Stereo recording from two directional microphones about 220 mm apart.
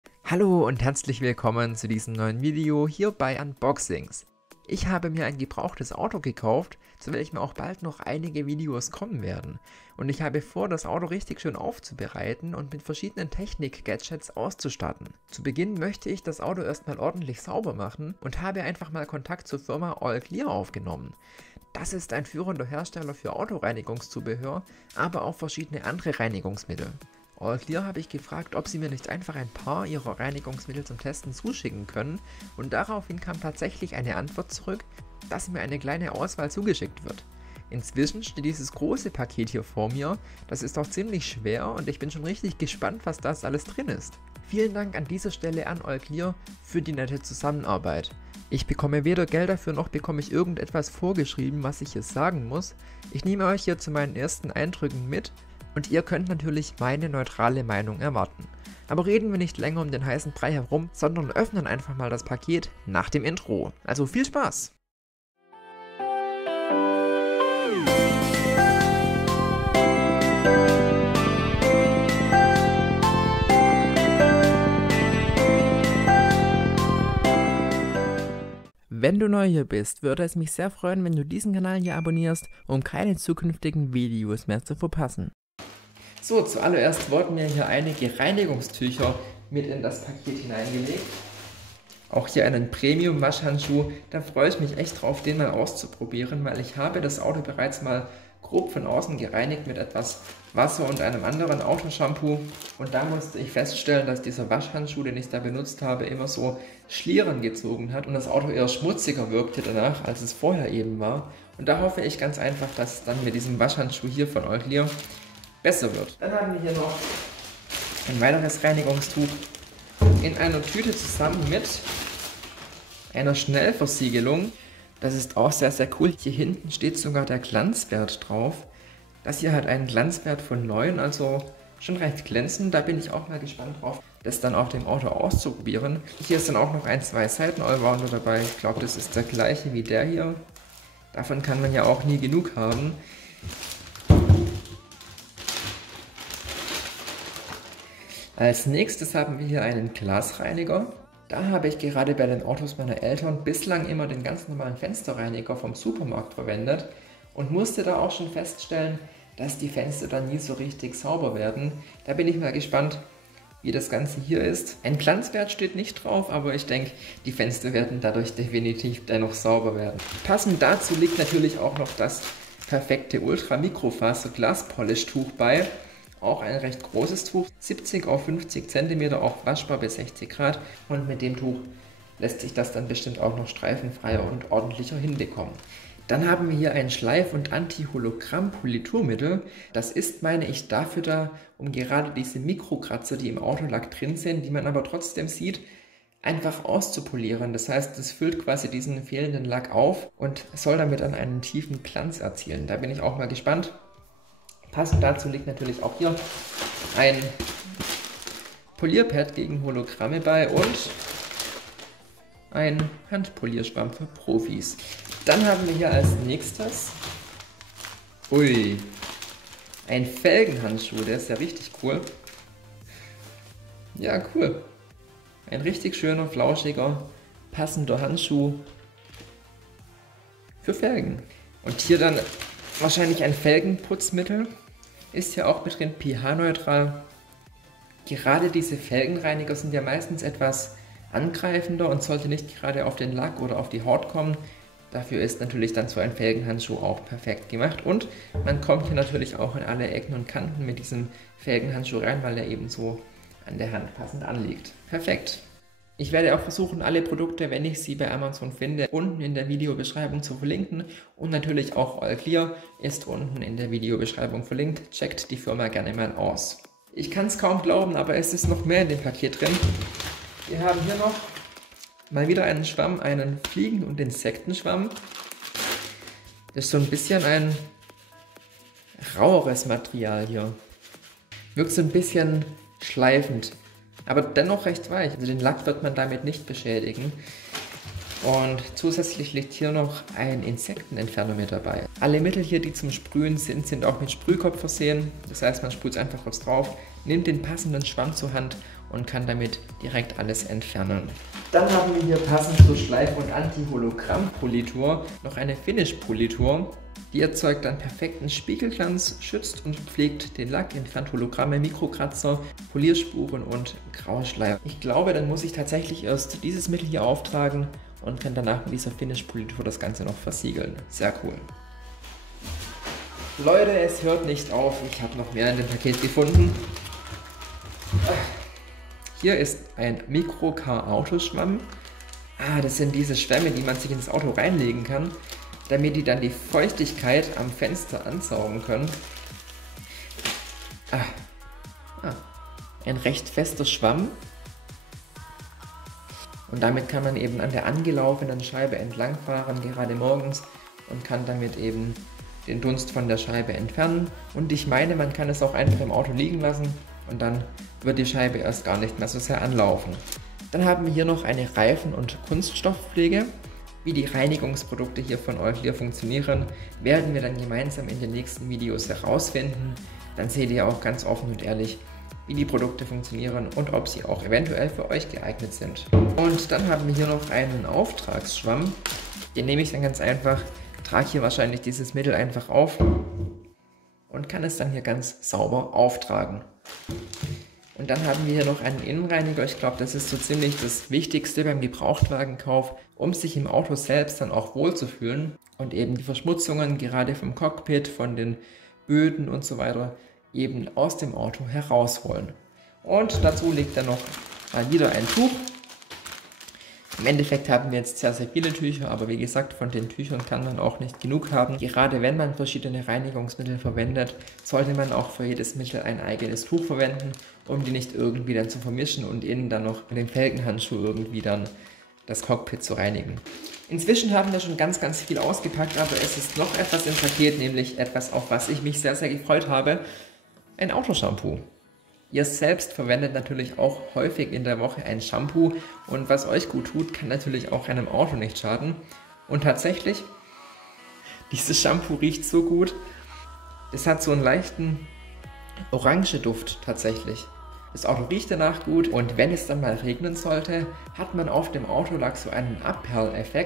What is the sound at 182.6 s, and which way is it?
Speech, 45° right (ahead or behind).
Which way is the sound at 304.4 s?
50° right (ahead or behind).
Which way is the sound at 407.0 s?
35° right (ahead or behind).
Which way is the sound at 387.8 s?
40° right (ahead or behind).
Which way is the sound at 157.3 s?
45° right (ahead or behind).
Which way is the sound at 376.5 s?
45° right (ahead or behind).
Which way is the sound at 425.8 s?
40° right (ahead or behind).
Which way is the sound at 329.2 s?
40° right (ahead or behind).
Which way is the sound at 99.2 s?
45° right (ahead or behind).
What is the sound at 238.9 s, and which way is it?
Speech, 40° right (ahead or behind).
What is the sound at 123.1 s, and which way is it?
Speech, 45° right (ahead or behind).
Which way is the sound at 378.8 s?
20° right (ahead or behind).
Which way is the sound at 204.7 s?
45° right (ahead or behind).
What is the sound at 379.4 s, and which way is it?
Speech, 35° right (ahead or behind).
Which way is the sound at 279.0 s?
40° right (ahead or behind).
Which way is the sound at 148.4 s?
45° right (ahead or behind).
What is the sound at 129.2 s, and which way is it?
Speech, 40° right (ahead or behind).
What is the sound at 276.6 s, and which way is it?
Speech, 45° right (ahead or behind).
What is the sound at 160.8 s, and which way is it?
Speech, 40° right (ahead or behind).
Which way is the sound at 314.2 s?
45° right (ahead or behind).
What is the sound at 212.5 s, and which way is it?
Speech, 45° right (ahead or behind).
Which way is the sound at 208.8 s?
45° right (ahead or behind).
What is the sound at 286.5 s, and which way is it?
Speech, 45° right (ahead or behind).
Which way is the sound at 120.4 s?
45° right (ahead or behind).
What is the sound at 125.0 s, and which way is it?
Speech, 35° right (ahead or behind).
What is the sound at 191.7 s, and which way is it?
Speech, 40° right (ahead or behind).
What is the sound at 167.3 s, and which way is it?
Speech, 45° right (ahead or behind).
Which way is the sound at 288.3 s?
45° right (ahead or behind).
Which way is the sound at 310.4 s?
45° right (ahead or behind).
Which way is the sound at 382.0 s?
40° right (ahead or behind).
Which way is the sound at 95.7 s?
45° right (ahead or behind).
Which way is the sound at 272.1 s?
45° right (ahead or behind).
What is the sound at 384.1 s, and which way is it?
Speech, 40° right (ahead or behind).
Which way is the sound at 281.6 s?
40° right (ahead or behind).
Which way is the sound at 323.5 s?
35° right (ahead or behind).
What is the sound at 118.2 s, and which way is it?
Speech, 40° right (ahead or behind).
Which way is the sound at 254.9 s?
45° right (ahead or behind).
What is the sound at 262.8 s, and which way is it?
Speech, 40° right (ahead or behind).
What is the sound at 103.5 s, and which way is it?
Speech, 45° right (ahead or behind).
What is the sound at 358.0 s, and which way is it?
Speech, 45° right (ahead or behind).